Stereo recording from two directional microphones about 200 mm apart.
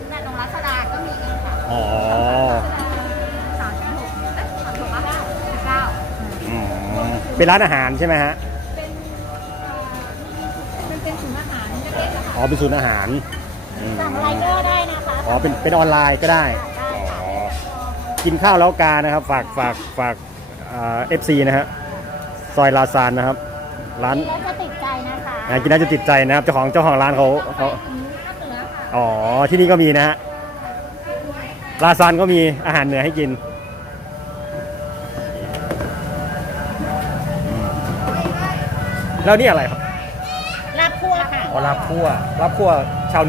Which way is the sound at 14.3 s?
25° left (ahead or behind).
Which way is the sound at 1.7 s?
30° right (ahead or behind).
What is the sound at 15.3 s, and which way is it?
Speech, 20° right (ahead or behind).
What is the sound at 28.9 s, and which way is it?
A man's voice, 15° right (ahead or behind).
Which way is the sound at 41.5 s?
10° right (ahead or behind).